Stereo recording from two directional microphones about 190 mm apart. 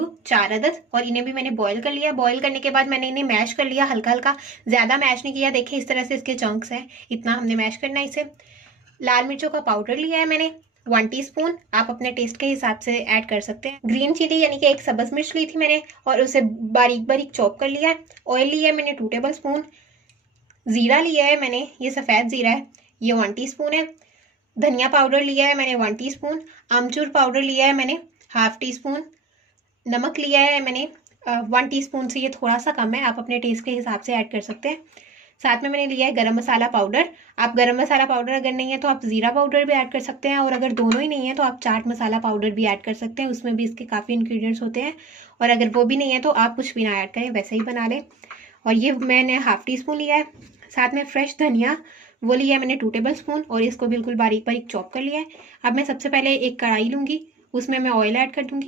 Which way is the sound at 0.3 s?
40° right (ahead or behind).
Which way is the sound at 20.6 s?
40° right (ahead or behind).